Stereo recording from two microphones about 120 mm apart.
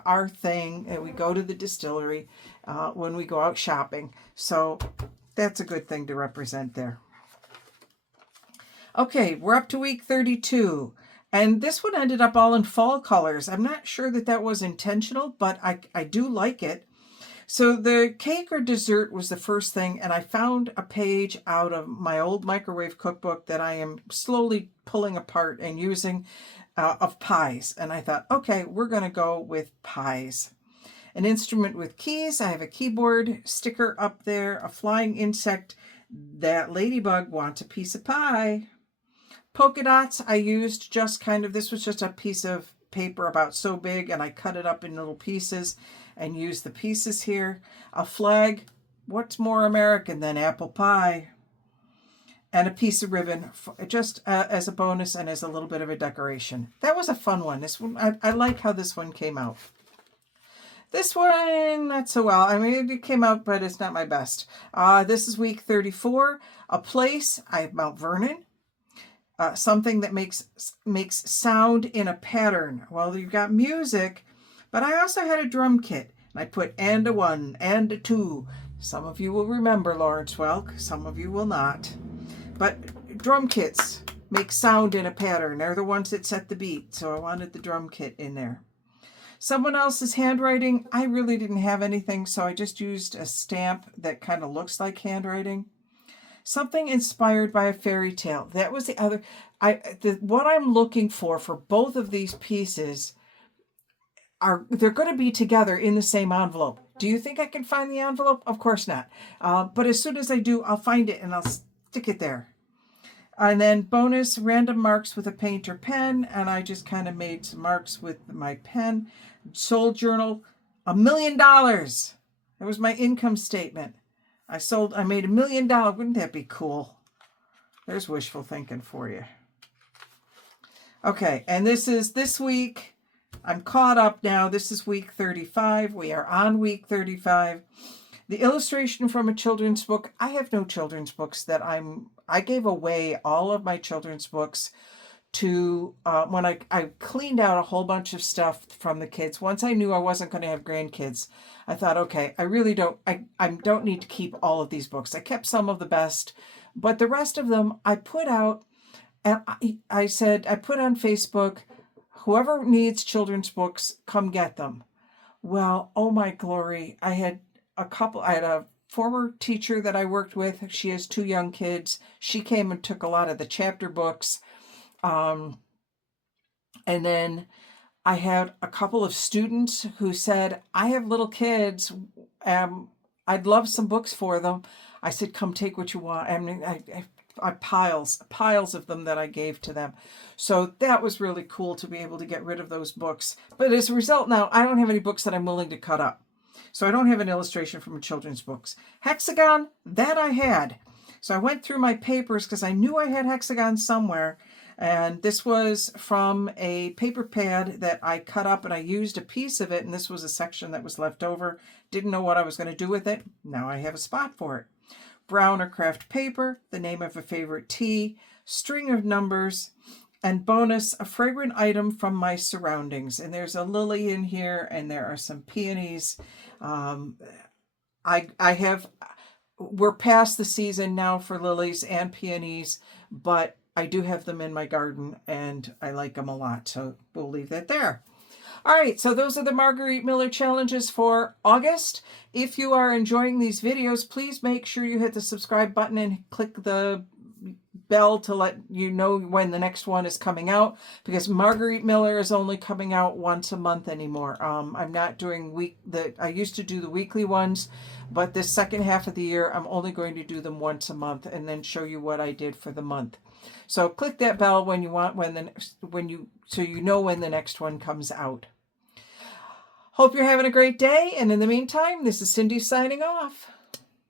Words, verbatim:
our thing, and we go to the distillery uh, when we go out shopping. So that's a good thing to represent there. Okay, we're up to week thirty-two. And this one ended up all in fall colors. I'm not sure that that was intentional, but I, I do like it. So the cake or dessert was the first thing, and I found a page out of my old microwave cookbook that I am slowly pulling apart and using uh, of pies. And I thought, okay, we're going to go with pies. An instrument with keys. I have a keyboard sticker up there, a flying insect. That ladybug wants a piece of pie. Polka dots, I used just kind of, this was just a piece of paper about so big, and I cut it up in little pieces and used the pieces here. A flag, what's more American than apple pie? And a piece of ribbon, just uh, as a bonus and as a little bit of a decoration. That was a fun one. This one, I, I like how this one came out. This one, not so well. I mean, it came out, but it's not my best. Uh, this is week thirty-four. A place, I have Mount Vernon. Uh, something that makes makes sound in a pattern. Well, you've got music, but I also had a drum kit. And I put and a one, and a two. Some of you will remember Lawrence Welk. Some of you will not. But drum kits make sound in a pattern. They're the ones that set the beat. So I wanted the drum kit in there. Someone else's handwriting. I really didn't have anything, so I just used a stamp that kind of looks like handwriting. Something inspired by a fairy tale. That was the other. I the what I'm looking for for both of these pieces are they're going to be together in the same envelope. Do you think I can find the envelope? Of course not. Uh, but as soon as I do, I'll find it and I'll stick it there. And then bonus random marks with a paint or pen, and I just kind of made some marks with my pen. Sold journal, a million dollars. That was my income statement. I sold, I made a million dollars. Wouldn't that be cool? There's wishful thinking for you. Okay, and this is this week. I'm caught up now. This is week thirty-five. We are on week thirty-five. The illustration from a children's book. I have no children's books that I'm, I gave away all of my children's books to, uh, when I, I cleaned out a whole bunch of stuff from the kids. Once I knew I wasn't going to have grandkids, I thought, okay, I really don't, I, I don't need to keep all of these books. I kept some of the best, but the rest of them I put out, and I, I said, I put on Facebook, whoever needs children's books, come get them. Well, oh my glory. I had a couple, I had a former teacher that I worked with. She has two young kids. She came and took a lot of the chapter books. Um, and then I had a couple of students who said, I have little kids. Um, I'd love some books for them. I said, come take what you want. I mean, I, I, I piles, piles of them that I gave to them. So that was really cool to be able to get rid of those books. But as a result, now I don't have any books that I'm willing to cut up. So I don't have an illustration from a children's books. Hexagon, that I had. So I went through my papers because I knew I had hexagon somewhere. And this was from a paper pad that I cut up, and I used a piece of it. And this was a section that was left over. Didn't know what I was going to do with it. Now I have a spot for it. Brown or craft paper, the name of a favorite tea, string of numbers, and bonus, a fragrant item from my surroundings. And there's a lily in here, and there are some peonies. Um, I, I have, we're past the season now for lilies and peonies, but I do have them in my garden, and I like them a lot, so we'll leave that there. All right, so those are the Marguerite Miller challenges for August. If you are enjoying these videos, please make sure you hit the subscribe button and click the bell to let you know when the next one is coming out, because Marguerite Miller is only coming out once a month anymore. Um, I'm not doing week the I used to do the weekly ones, but this second half of the year, I'm only going to do them once a month and then show you what I did for the month. So click that bell when you want, when the when you so you know when the next one comes out. Hope you're having a great day, and in the meantime, this is Cindy signing off.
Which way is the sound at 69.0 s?
35° left (ahead or behind).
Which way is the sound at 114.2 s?
40° left (ahead or behind).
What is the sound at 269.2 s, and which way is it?
Sigh, 40° left (ahead or behind).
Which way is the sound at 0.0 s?
45° left (ahead or behind).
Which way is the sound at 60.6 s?
40° left (ahead or behind).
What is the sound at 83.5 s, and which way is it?
Speech, 35° left (ahead or behind).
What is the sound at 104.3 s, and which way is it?
Speech, 40° left (ahead or behind).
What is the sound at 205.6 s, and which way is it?
Speech, 40° left (ahead or behind).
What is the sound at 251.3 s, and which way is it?
Speech, 35° left (ahead or behind).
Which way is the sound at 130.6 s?
35° left (ahead or behind).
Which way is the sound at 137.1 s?
45° left (ahead or behind).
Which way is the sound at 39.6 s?
40° left (ahead or behind).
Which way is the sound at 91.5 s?
40° left (ahead or behind).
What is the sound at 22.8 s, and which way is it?
Speech, 35° left (ahead or behind).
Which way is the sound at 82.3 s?
35° left (ahead or behind).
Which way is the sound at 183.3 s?
40° left (ahead or behind).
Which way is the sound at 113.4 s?
40° left (ahead or behind).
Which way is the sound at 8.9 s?
35° left (ahead or behind).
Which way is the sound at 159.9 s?
45° left (ahead or behind).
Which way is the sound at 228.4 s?
40° left (ahead or behind).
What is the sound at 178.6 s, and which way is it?
Speech, 45° left (ahead or behind).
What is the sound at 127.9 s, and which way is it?
Speech, 35° left (ahead or behind).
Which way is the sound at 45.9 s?
40° left (ahead or behind).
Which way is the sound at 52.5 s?
45° left (ahead or behind).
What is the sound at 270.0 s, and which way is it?
Speech, 45° left (ahead or behind).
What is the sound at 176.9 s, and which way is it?
Speech, 55° left (ahead or behind).